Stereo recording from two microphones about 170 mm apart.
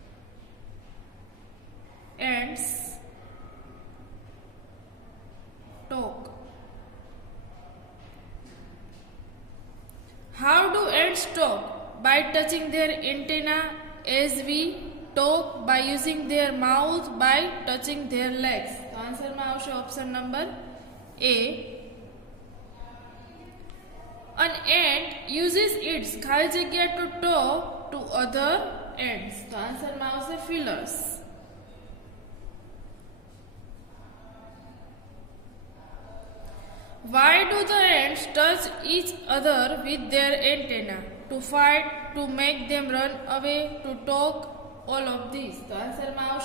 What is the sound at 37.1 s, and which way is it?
A woman's voice, 60° right (ahead or behind).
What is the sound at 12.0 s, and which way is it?
A woman's voice, 60° right (ahead or behind).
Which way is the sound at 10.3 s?
60° right (ahead or behind).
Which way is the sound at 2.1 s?
65° right (ahead or behind).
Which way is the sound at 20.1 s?
65° right (ahead or behind).